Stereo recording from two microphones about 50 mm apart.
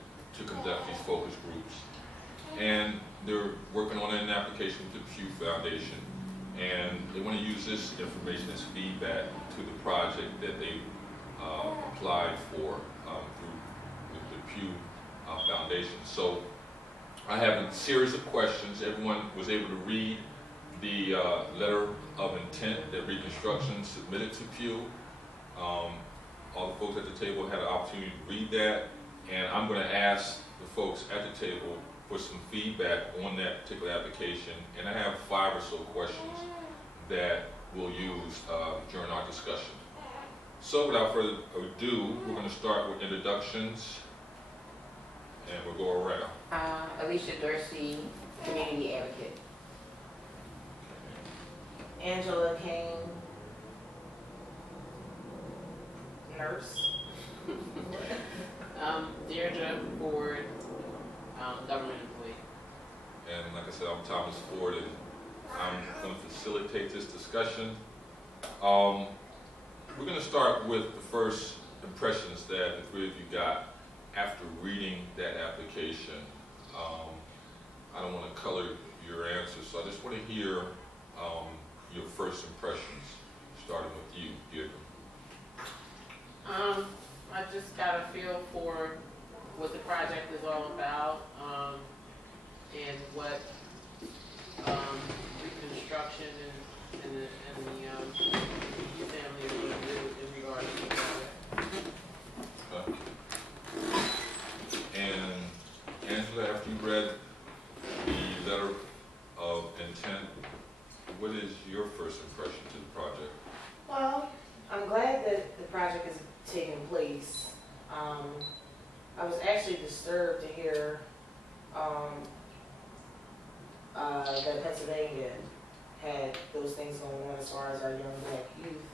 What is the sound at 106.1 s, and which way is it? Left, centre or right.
A man's voice, centre.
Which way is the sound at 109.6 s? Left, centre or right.
Centre.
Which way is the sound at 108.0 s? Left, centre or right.
Centre.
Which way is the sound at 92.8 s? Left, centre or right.
Centre.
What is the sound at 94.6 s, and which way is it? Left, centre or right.
Vehicle, centre.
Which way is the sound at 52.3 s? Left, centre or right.
Centre.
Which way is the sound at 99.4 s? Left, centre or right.
Centre.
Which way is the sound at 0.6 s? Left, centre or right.
Centre.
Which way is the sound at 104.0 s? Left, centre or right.
Centre.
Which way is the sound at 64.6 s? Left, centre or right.
Centre.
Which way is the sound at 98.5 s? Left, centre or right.
Centre.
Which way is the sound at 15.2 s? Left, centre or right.
Centre.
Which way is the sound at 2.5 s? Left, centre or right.
Centre.